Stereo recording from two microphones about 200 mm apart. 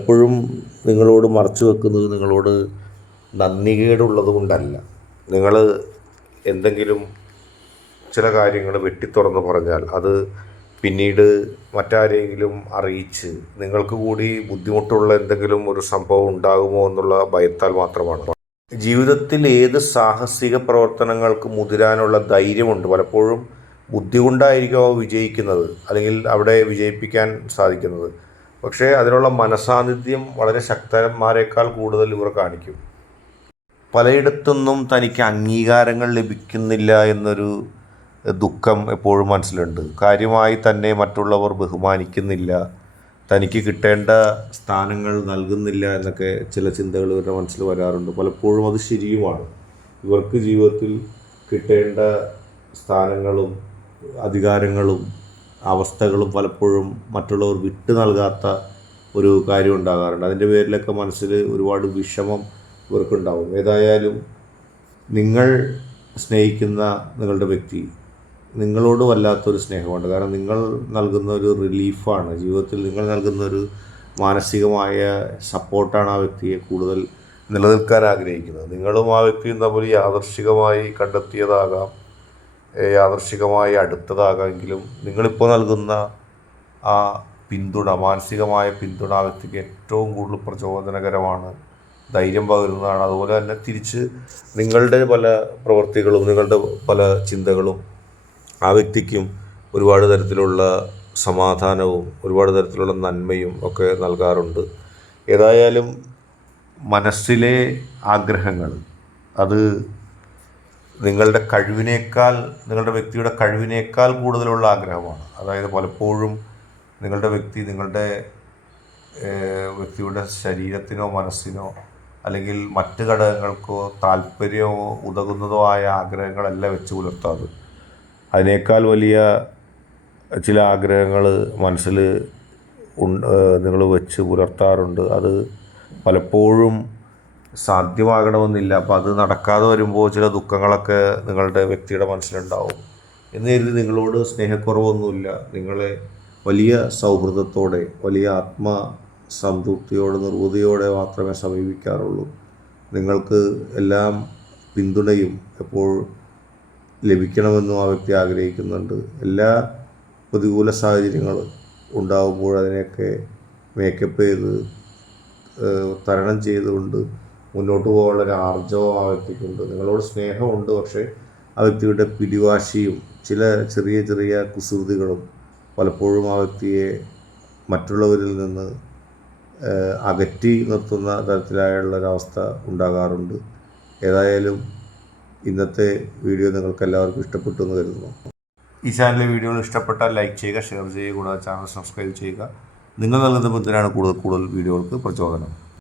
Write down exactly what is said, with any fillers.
എപ്പോഴും നിങ്ങളോട് മറച്ചു വെക്കുന്നത് നിങ്ങളോട് നന്ദികേടുള്ളത് കൊണ്ടല്ല. നിങ്ങൾ എന്തെങ്കിലും ചില കാര്യങ്ങൾ വെട്ടിത്തുറന്ന് പറഞ്ഞാൽ അത് പിന്നീട് മറ്റാരെങ്കിലും അറിയിച്ച് നിങ്ങൾക്ക് കൂടി ബുദ്ധിമുട്ടുള്ള എന്തെങ്കിലും ഒരു സംഭവം ഉണ്ടാകുമോ എന്നുള്ള ഭയത്താൽ മാത്രമാണ്. ജീവിതത്തിൽ ഏത് സാഹസിക പ്രവർത്തനങ്ങൾക്ക് മുതിരാനുള്ള ധൈര്യമുണ്ട്. പലപ്പോഴും ബുദ്ധി കൊണ്ടായിരിക്കും അവ വിജയിക്കുന്നത്, അല്ലെങ്കിൽ അവിടെ വിജയിപ്പിക്കാൻ സാധിക്കുന്നത്. പക്ഷേ അതിനുള്ള മനസാന്നിധ്യം വളരെ ശക്തന്മാരെക്കാൾ കൂടുതൽ ഇവർ കാണിക്കും. പലയിടത്തുനിന്നും തനിക്ക് അംഗീകാരങ്ങൾ ലഭിക്കുന്നില്ല എന്നൊരു ദുഃഖം എപ്പോഴും മനസ്സിലുണ്ട്. കാര്യമായി തന്നെ മറ്റുള്ളവർ ബഹുമാനിക്കുന്നില്ല, തനിക്ക് കിട്ടേണ്ട സ്ഥാനങ്ങൾ നൽകുന്നില്ല എന്നൊക്കെ ചില ചിന്തകൾ ഇവരുടെ മനസ്സിൽ വരാറുണ്ട്. പലപ്പോഴും അത് ശരിയുമാണ്. ഇവർക്ക് ജീവിതത്തിൽ കിട്ടേണ്ട സ്ഥാനങ്ങളും അധികാരങ്ങളും അവസ്ഥകളും പലപ്പോഴും മറ്റുള്ളവർ വിട്ടു നൽകാത്ത ഒരു കാര്യം ഉണ്ടാകാറുണ്ട്. അതിൻ്റെ പേരിലൊക്കെ മനസ്സിൽ ഒരുപാട് വിഷമം ഇവർക്കുണ്ടാവും. ഏതായാലും നിങ്ങൾ സ്നേഹിക്കുന്ന നിങ്ങളുടെ വ്യക്തി നിങ്ങളോട് വല്ലാത്തൊരു സ്നേഹമുണ്ട്. കാരണം നിങ്ങൾ നൽകുന്ന ഒരു റിലീഫാണ് ജീവിതത്തിൽ, നിങ്ങൾ നൽകുന്ന ഒരു മാനസികമായ സപ്പോർട്ടാണ് ആ വ്യക്തിയെ കൂടുതൽ നിലനിൽക്കാൻ ആഗ്രഹിക്കുന്നത്. നിങ്ങളും ആ വ്യക്തിയും തമ്മിൽ യാദൃശ്ചികമായി കണ്ടെത്തിയതാകാം, യാദൃശ്ചികമായി അടുത്തതാകാമെങ്കിലും നിങ്ങളിപ്പോൾ നൽകുന്ന ആ പിന്തുണ, മാനസികമായ പിന്തുണ ആ വ്യക്തിക്ക് ഏറ്റവും കൂടുതൽ പ്രചോദനകരമാണ്, ധൈര്യം പകരുന്നതാണ്. അതുപോലെ തന്നെ തിരിച്ച് നിങ്ങളുടെ പല പ്രവൃത്തികളും നിങ്ങളുടെ പല ചിന്തകളും ആ വ്യക്തിക്കും ഒരുപാട് തരത്തിലുള്ള സമാധാനവും ഒരുപാട് തരത്തിലുള്ള നന്മയും ഒക്കെ നൽകാറുണ്ട്. ഏതായാലും മനസ്സിലെ ആഗ്രഹങ്ങൾ അത് നിങ്ങളുടെ കഴിവിനേക്കാൾ, നിങ്ങളുടെ വ്യക്തിയുടെ കഴിവിനേക്കാൾ കൂടുതലുള്ള ആഗ്രഹമാണ്. അതായത് പലപ്പോഴും നിങ്ങളുടെ വ്യക്തി നിങ്ങളുടെ വ്യക്തിയുടെ ശരീരത്തിനോ മനസ്സിനോ അല്ലെങ്കിൽ മറ്റ് ഘടകങ്ങൾക്കോ താല്പര്യമോ ഉതകുന്നതോ ആയ ആഗ്രഹങ്ങളല്ല വെച്ച് പുലർത്താതെ അതിനേക്കാൾ വലിയ ചില ആഗ്രഹങ്ങൾ മനസ്സിൽ നിങ്ങൾ വെച്ച് പുലർത്താറുണ്ട്. അത് പലപ്പോഴും സാധ്യമാകണമെന്നില്ല. അപ്പോൾ അത് നടക്കാതെ വരുമ്പോൾ ചില ദുഃഖങ്ങളൊക്കെ നിങ്ങളുടെ വ്യക്തിയുടെ മനസ്സിലുണ്ടാവും. എന്ന് കരുതി നിങ്ങളോട് സ്നേഹക്കുറവൊന്നുമില്ല. നിങ്ങളെ വലിയ സൗഹൃദത്തോടെ, വലിയ ആത്മസംതൃപ്തിയോടെ, നിർവൃതിയോടെ മാത്രമേ സമീപിക്കാറുള്ളൂ. നിങ്ങൾക്ക് എല്ലാം പിന്തുണയും എപ്പോൾ ലഭിക്കണമെന്നും ആ വ്യക്തി ആഗ്രഹിക്കുന്നുണ്ട്. എല്ലാ പ്രതികൂല സാഹചര്യങ്ങൾ ഉണ്ടാകുമ്പോൾ അതിനെയൊക്കെ മേക്കപ്പ് ചെയ്ത് തരണം ചെയ്തുകൊണ്ട് മുന്നോട്ട് പോകാനുള്ള ഒരു ആർജവം ആ വ്യക്തിക്കുണ്ട്. നിങ്ങളോട് സ്നേഹമുണ്ട്, പക്ഷേ ആ വ്യക്തിയുടെ പിടിവാശിയും ചില ചെറിയ ചെറിയ കുസൃതികളും പലപ്പോഴും ആ വ്യക്തിയെ മറ്റുള്ളവരിൽ നിന്ന് അകറ്റി നിർത്തുന്ന തരത്തിലായുള്ളൊരവസ്ഥ ഉണ്ടാകാറുണ്ട്. ഏതായാലും ഇന്നത്തെ വീഡിയോ നിങ്ങൾക്ക് എല്ലാവർക്കും ഇഷ്ടപ്പെട്ടു എന്ന് കരുതുന്നു. ഈ ചാനലിലെ വീഡിയോകൾ ഇഷ്ടപ്പെട്ടാൽ ലൈക്ക് ചെയ്യുക, ഷെയർ ചെയ്യുക, കൂടാതെ ചാനൽ സബ്സ്ക്രൈബ് ചെയ്യുക. നിങ്ങൾ നൽകുന്ന ബന്ധത്തിനാണ് കൂടുതൽ കൂടുതൽ വീഡിയോകൾക്ക് പ്രചോദനം.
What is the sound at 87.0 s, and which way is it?
Speech, 10° left (ahead or behind).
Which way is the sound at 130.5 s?
30° left (ahead or behind).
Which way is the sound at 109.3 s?
10° right (ahead or behind).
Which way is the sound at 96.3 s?
20° left (ahead or behind).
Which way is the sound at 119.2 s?
10° left (ahead or behind).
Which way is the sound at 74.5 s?
10° right (ahead or behind).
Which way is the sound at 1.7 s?
20° left (ahead or behind).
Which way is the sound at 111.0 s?
10° left (ahead or behind).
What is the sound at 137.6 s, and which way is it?
Speech, 10° left (ahead or behind).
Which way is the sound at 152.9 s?
20° right (ahead or behind).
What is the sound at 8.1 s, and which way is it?
A man's voice, 15° left (ahead or behind).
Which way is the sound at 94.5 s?
15° right (ahead or behind).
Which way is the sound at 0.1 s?
25° left (ahead or behind).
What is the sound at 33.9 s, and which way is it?
Speech, 15° left (ahead or behind).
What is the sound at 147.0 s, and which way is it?
Speech, 15° right (ahead or behind).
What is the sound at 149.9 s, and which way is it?
Speech, 15° right (ahead or behind).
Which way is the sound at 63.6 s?
20° right (ahead or behind).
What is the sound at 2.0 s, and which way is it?
Speech, 45° left (ahead or behind).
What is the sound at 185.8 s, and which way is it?
Speech, 15° right (ahead or behind).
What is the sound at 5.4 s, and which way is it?
Speech, 5° left (ahead or behind).